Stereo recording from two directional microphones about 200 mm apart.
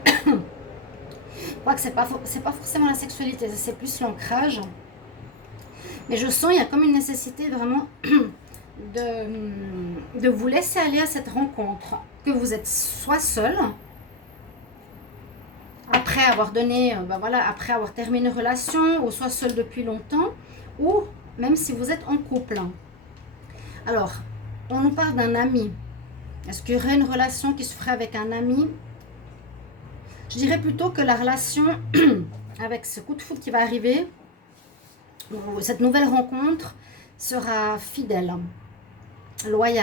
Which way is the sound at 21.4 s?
50° right (ahead or behind).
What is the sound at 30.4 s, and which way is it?
A woman's voice, 50° right (ahead or behind).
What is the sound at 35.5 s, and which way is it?
A woman's voice, 45° right (ahead or behind).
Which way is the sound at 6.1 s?
45° right (ahead or behind).